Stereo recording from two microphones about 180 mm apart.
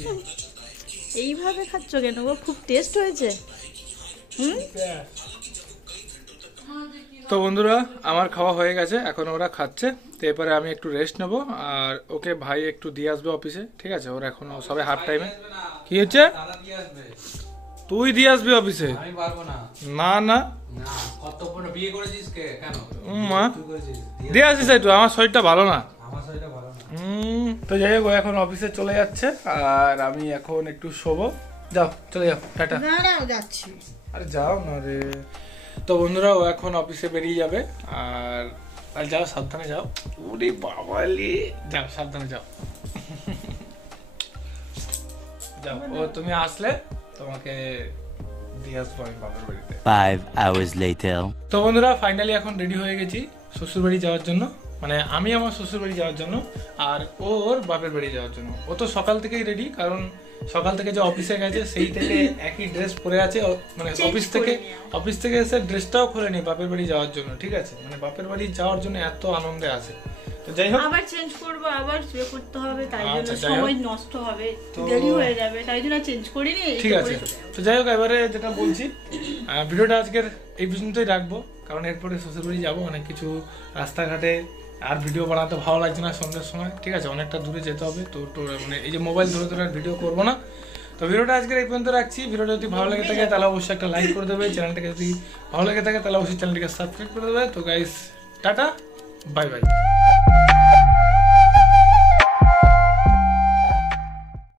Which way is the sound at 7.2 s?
10° left (ahead or behind).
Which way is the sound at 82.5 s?
Centre (ahead or behind).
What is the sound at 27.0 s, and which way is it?
Speech, centre (ahead or behind).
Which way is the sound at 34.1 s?
15° left (ahead or behind).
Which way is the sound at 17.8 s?
10° left (ahead or behind).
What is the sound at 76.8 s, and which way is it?
A man's voice, centre (ahead or behind).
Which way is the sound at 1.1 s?
55° left (ahead or behind).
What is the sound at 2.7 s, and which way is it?
Speech, 50° left (ahead or behind).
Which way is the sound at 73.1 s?
5° right (ahead or behind).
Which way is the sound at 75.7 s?
20° left (ahead or behind).